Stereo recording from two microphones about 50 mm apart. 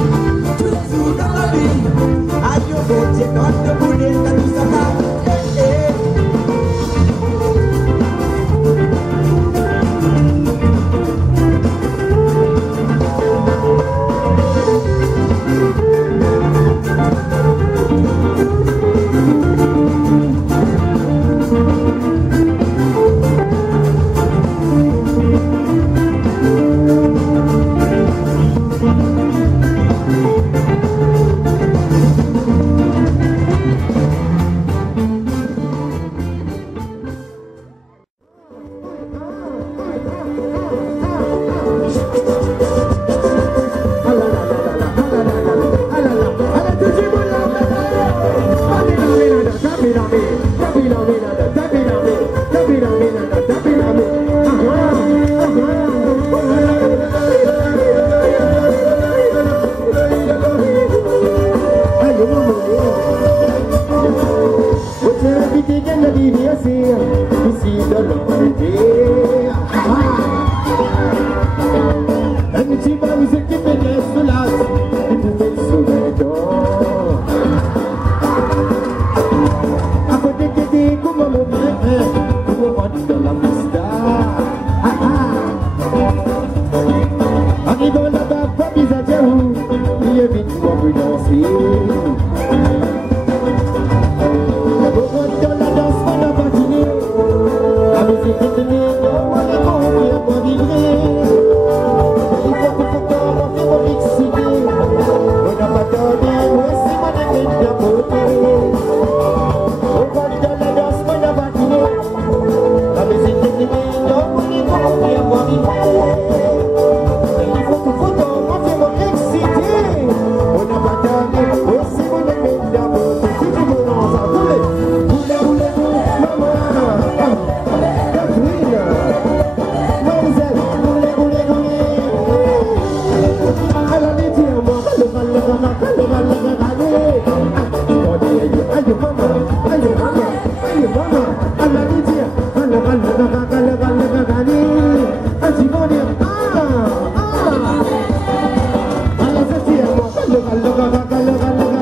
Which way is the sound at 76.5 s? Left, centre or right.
Centre.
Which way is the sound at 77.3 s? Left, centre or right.
Centre.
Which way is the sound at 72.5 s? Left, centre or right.
Centre.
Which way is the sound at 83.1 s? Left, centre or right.
Left.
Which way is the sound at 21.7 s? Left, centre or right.
Centre.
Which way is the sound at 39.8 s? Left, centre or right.
Centre.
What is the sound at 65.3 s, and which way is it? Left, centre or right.
Music, centre.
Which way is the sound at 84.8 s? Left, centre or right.
Left.